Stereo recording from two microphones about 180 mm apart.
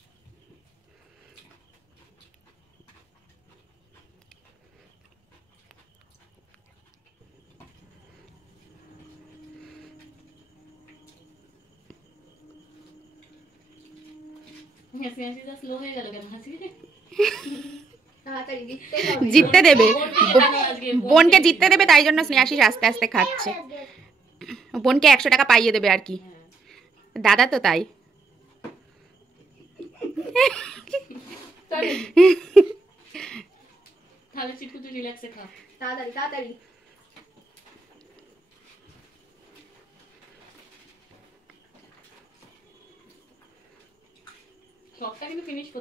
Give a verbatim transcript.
জিততে দেবে, বোনকে জিততে দেবে, তাই জন্য স্নেহাশিস আস্তে আস্তে খাচ্ছে। বোনকে একশো টাকা পাইয়ে দেবে আর কি, দাদা তো তাই। তাড়াতাড়ি তাড়াতাড়ি সবটা কিন্তু ফিনিশ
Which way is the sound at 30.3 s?
5° left (ahead or behind).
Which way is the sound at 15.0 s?
50° left (ahead or behind).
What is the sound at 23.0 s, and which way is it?
A woman's voice, centre (ahead or behind).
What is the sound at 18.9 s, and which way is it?
A woman's voice, centre (ahead or behind).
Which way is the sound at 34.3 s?
50° left (ahead or behind).